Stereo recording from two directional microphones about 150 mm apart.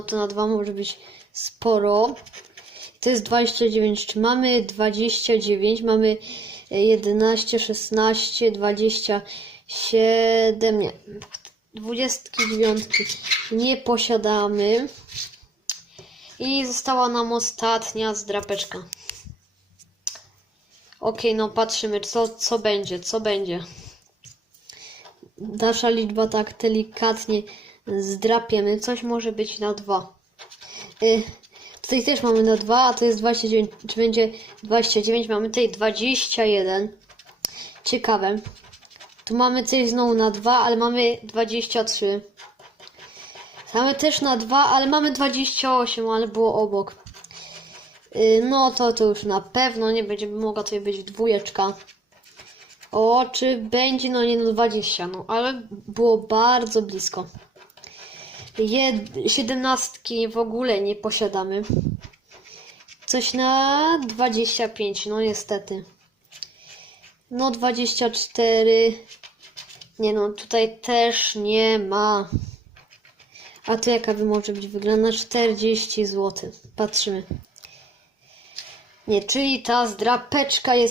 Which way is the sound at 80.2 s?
25° right (ahead or behind).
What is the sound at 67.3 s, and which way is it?
Speech, 40° right (ahead or behind).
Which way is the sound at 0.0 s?
10° right (ahead or behind).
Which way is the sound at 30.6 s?
30° right (ahead or behind).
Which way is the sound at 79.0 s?
30° right (ahead or behind).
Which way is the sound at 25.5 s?
40° right (ahead or behind).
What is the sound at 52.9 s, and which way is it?
Speech, 40° right (ahead or behind).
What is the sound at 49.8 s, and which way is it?
Speech, 10° right (ahead or behind).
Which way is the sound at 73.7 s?
40° right (ahead or behind).